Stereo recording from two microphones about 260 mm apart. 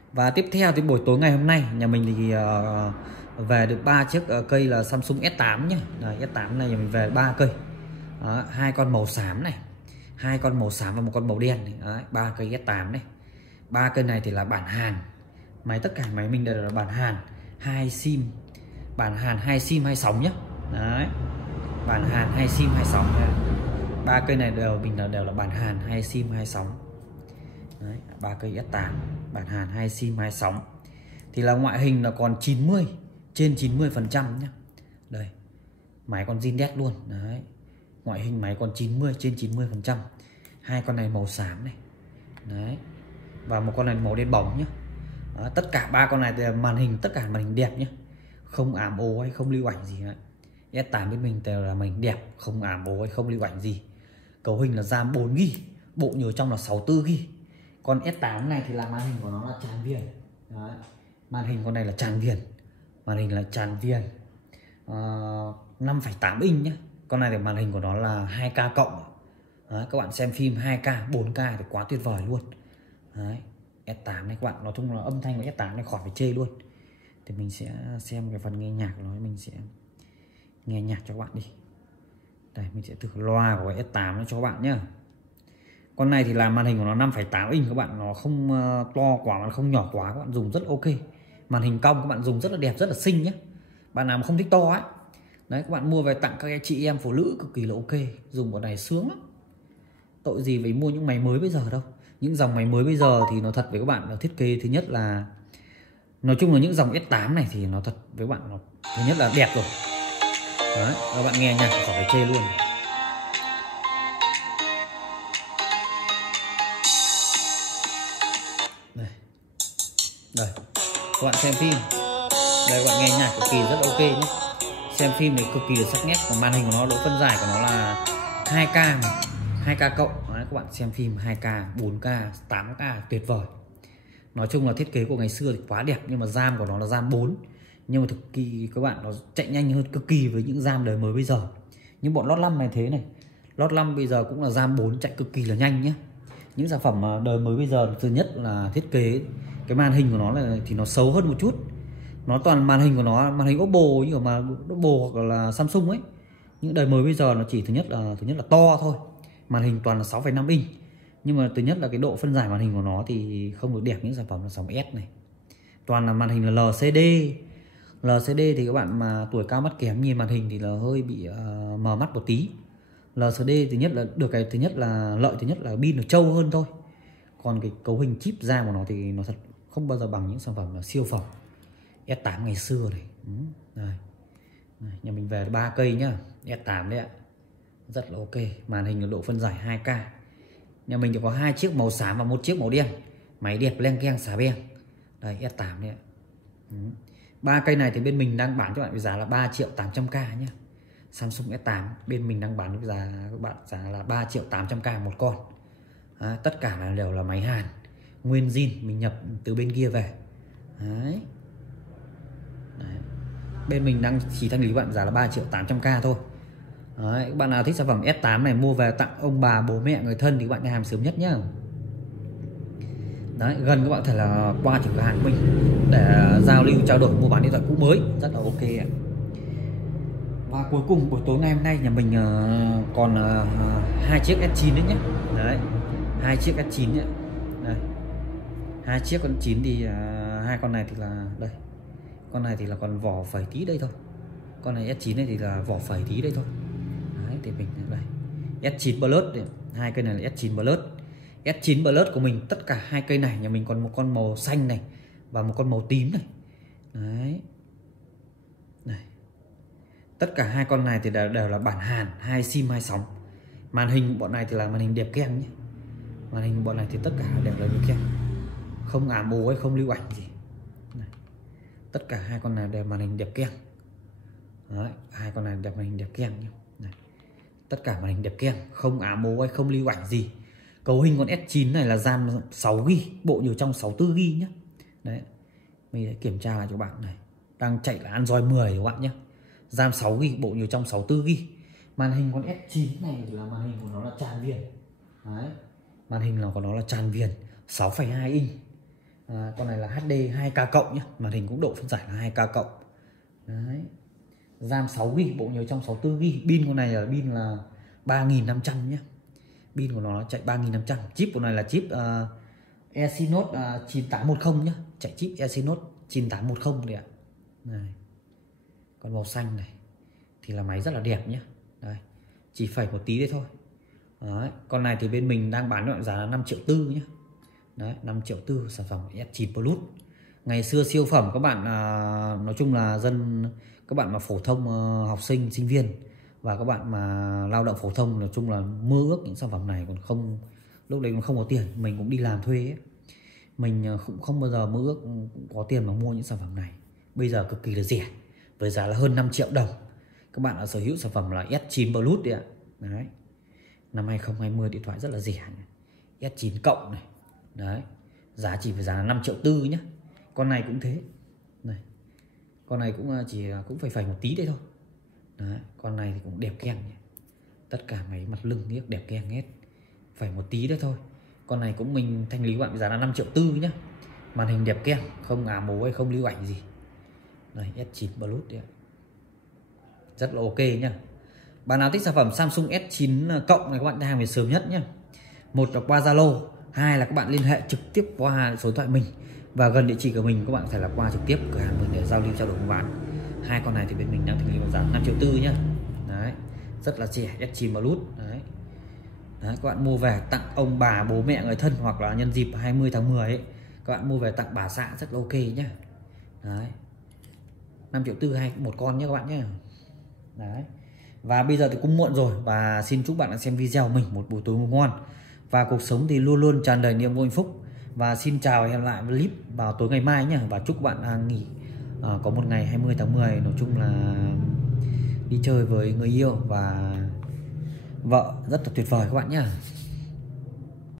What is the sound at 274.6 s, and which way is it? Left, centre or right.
Speech, right.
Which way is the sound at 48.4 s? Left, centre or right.
Right.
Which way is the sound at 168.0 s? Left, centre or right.
Right.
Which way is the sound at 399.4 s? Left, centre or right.
Right.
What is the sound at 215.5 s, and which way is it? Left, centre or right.
Speech, right.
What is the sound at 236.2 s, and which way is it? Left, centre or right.
Speech, right.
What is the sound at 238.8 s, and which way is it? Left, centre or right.
Speech, right.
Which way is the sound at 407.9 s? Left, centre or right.
Right.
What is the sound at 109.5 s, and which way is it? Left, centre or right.
Music, right.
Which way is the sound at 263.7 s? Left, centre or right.
Right.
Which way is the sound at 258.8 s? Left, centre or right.
Right.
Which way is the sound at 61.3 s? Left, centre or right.
Right.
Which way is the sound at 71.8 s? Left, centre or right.
Right.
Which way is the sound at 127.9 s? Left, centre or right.
Right.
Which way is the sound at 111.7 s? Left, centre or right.
Right.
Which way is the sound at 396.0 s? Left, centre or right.
Right.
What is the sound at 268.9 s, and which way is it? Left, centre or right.
Speech, right.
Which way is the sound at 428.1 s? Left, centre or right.
Right.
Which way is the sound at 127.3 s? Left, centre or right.
Right.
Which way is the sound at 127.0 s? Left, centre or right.
Right.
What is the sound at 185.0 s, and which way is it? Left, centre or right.
Speech, right.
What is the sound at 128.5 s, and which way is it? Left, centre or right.
Speech, right.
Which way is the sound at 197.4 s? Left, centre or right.
Right.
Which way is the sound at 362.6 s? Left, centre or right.
Right.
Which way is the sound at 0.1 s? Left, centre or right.
Right.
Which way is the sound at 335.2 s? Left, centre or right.
Right.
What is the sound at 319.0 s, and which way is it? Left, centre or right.
Speech, right.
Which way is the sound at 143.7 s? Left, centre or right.
Right.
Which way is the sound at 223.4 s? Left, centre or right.
Right.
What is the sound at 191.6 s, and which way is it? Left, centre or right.
Speech, right.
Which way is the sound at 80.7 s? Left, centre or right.
Right.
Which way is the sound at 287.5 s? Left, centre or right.
Right.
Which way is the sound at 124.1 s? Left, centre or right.
Right.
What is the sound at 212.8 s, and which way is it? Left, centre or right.
Speech, right.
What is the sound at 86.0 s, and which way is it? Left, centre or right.
Speech, right.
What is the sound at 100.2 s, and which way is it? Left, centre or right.
A man's voice, right.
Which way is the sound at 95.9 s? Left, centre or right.
Right.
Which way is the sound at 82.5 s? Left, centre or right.
Right.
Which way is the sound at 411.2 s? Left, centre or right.
Right.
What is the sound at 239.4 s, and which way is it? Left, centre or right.
Speech, right.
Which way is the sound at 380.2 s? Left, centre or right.
Right.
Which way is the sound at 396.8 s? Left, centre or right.
Right.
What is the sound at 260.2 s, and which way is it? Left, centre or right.
Speech, right.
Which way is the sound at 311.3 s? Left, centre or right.
Right.